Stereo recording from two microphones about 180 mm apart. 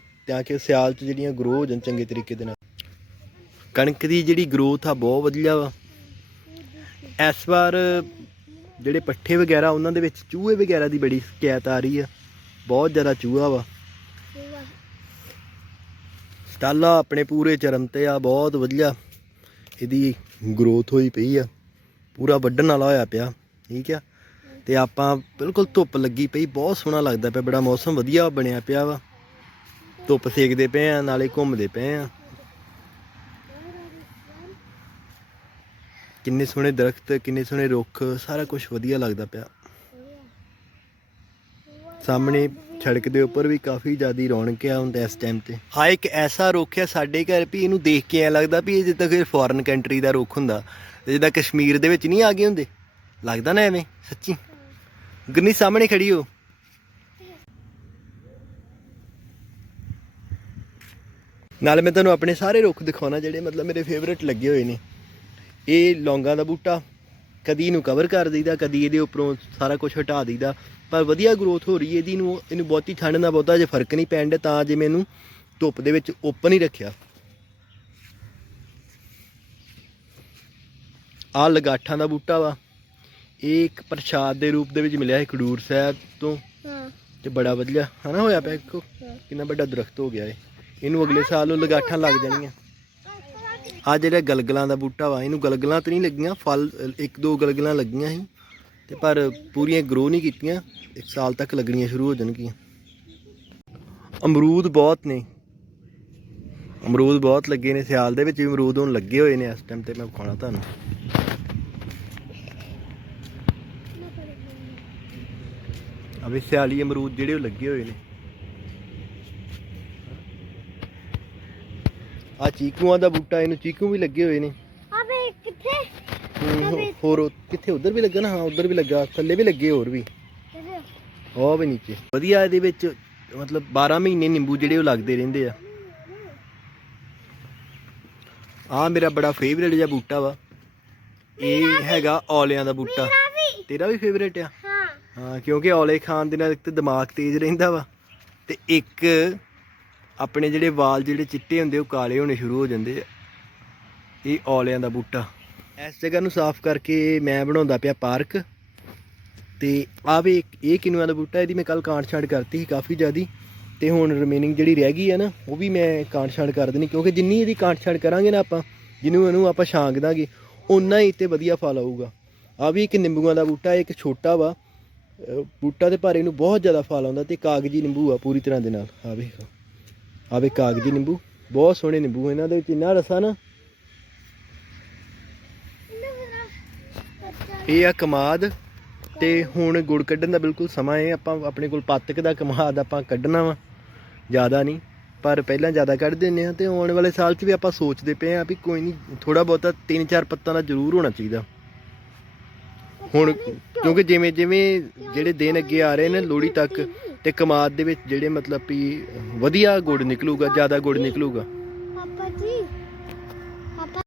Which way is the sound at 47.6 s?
Centre (ahead or behind).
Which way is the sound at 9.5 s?
10° right (ahead or behind).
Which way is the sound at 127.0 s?
5° right (ahead or behind).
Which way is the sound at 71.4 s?
5° right (ahead or behind).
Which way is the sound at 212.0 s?
30° left (ahead or behind).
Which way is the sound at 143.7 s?
5° right (ahead or behind).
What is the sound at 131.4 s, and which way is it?
A man's voice, 10° right (ahead or behind).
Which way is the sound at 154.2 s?
5° right (ahead or behind).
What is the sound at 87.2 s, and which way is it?
Speech, 5° right (ahead or behind).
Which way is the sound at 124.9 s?
20° right (ahead or behind).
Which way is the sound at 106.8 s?
10° right (ahead or behind).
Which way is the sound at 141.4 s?
Centre (ahead or behind).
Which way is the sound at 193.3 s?
10° right (ahead or behind).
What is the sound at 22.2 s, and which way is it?
Speech, 10° right (ahead or behind).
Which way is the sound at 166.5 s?
5° right (ahead or behind).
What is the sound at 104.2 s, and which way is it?
Speech, 5° right (ahead or behind).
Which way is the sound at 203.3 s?
25° left (ahead or behind).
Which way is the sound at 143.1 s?
25° right (ahead or behind).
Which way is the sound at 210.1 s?
5° right (ahead or behind).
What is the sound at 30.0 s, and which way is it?
Speech, 5° left (ahead or behind).